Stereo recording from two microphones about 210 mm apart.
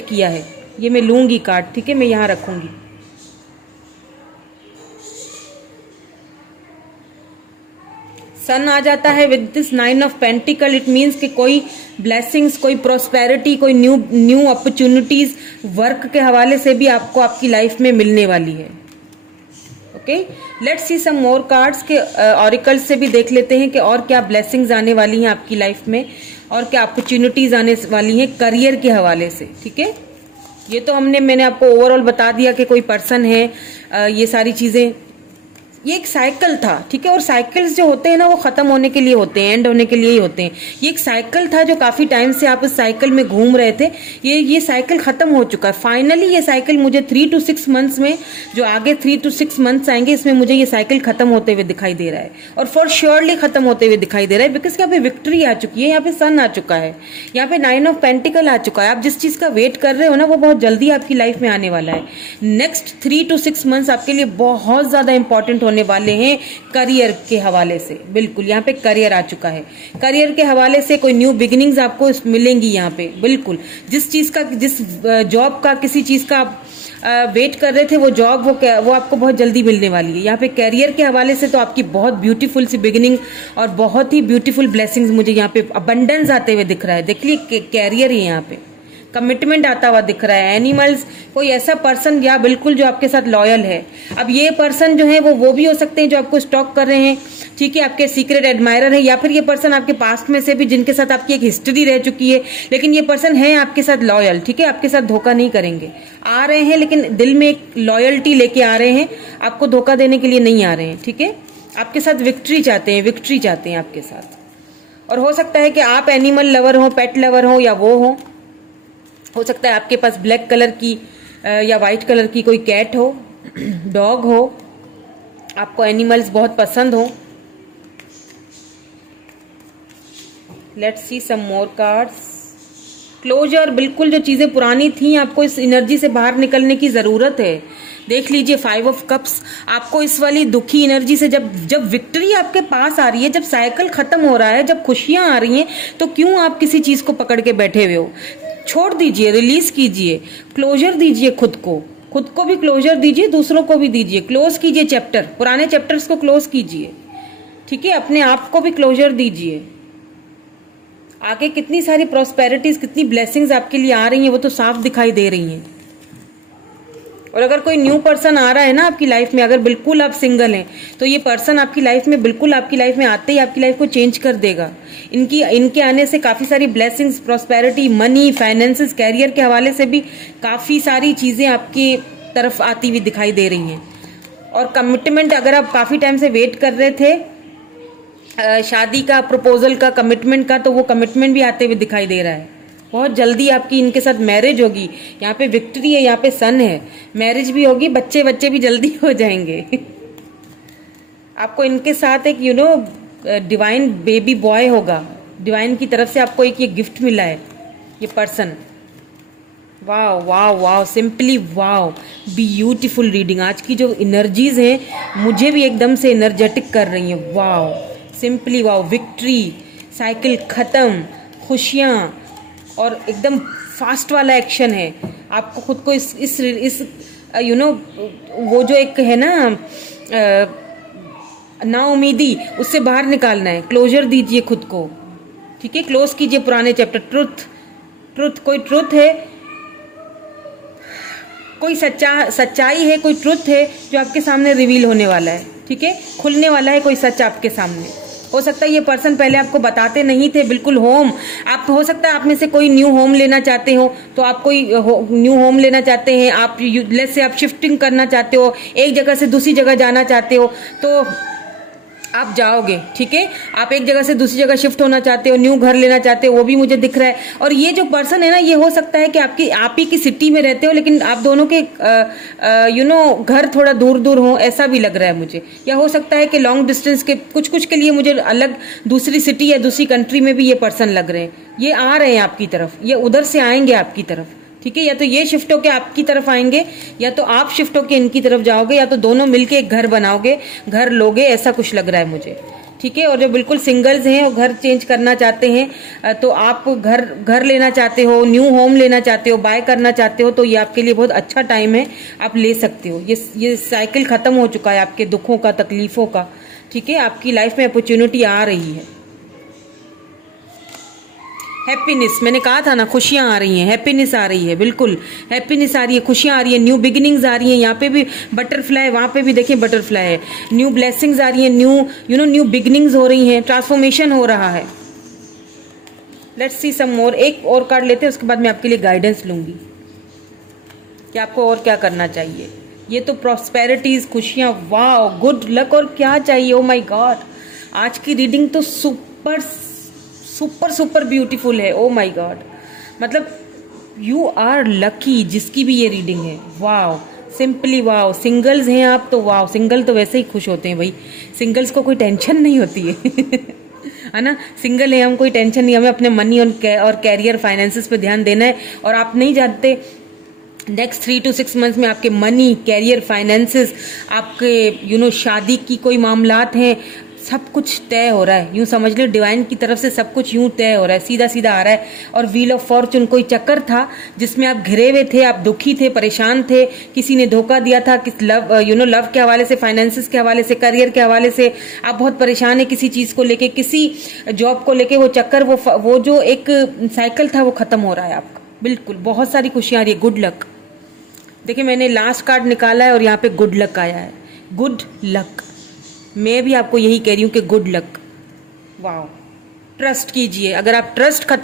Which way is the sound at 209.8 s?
45° right (ahead or behind).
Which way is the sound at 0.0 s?
45° right (ahead or behind).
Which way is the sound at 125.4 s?
45° right (ahead or behind).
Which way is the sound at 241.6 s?
45° right (ahead or behind).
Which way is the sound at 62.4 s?
40° right (ahead or behind).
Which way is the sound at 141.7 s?
45° right (ahead or behind).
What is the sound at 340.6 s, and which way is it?
A woman's voice, 40° right (ahead or behind).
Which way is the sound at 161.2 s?
45° right (ahead or behind).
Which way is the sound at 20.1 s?
45° right (ahead or behind).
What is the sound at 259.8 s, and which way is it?
A woman's voice, 45° right (ahead or behind).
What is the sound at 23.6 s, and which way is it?
A woman's voice, 45° right (ahead or behind).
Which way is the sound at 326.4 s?
45° right (ahead or behind).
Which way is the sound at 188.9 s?
45° right (ahead or behind).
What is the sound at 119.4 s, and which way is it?
Speech, 45° right (ahead or behind).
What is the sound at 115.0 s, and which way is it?
A man's voice, 40° right (ahead or behind).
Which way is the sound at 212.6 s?
40° right (ahead or behind).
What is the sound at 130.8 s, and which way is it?
Speech, 45° right (ahead or behind).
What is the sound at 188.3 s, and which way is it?
A woman's voice, 45° right (ahead or behind).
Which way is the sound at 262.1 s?
45° right (ahead or behind).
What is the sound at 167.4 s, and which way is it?
A woman's voice, 45° right (ahead or behind).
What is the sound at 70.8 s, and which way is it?
Speech, 45° right (ahead or behind).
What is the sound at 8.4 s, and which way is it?
A woman's voice, 45° right (ahead or behind).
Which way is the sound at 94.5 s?
45° right (ahead or behind).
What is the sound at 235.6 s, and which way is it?
A woman's voice, 40° right (ahead or behind).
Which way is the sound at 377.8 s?
45° right (ahead or behind).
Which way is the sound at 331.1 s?
45° right (ahead or behind).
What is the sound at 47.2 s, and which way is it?
Speech, 45° right (ahead or behind).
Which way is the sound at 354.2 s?
45° right (ahead or behind).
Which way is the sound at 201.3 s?
45° right (ahead or behind).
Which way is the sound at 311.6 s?
45° right (ahead or behind).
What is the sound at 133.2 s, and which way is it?
Speech, 40° right (ahead or behind).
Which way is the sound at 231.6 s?
45° right (ahead or behind).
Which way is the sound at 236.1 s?
45° right (ahead or behind).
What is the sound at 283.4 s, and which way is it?
A woman's voice, 45° right (ahead or behind).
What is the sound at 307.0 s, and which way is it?
A woman's voice, 45° right (ahead or behind).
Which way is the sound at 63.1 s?
45° right (ahead or behind).